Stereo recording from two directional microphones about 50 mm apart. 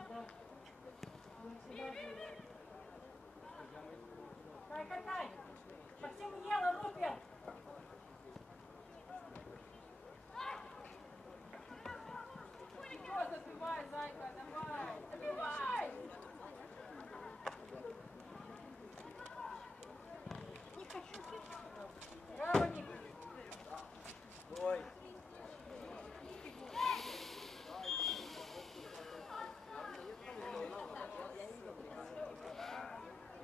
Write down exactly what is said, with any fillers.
Кай, кай, кай! Максим ела, Рупер! Что, забивай, зайка, давай! Забивай! Не хочу. Браво, Ник! Ой!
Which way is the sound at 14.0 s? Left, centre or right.
Left.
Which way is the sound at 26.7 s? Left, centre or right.
Centre.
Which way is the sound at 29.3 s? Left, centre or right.
Centre.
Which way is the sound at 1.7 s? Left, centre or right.
Centre.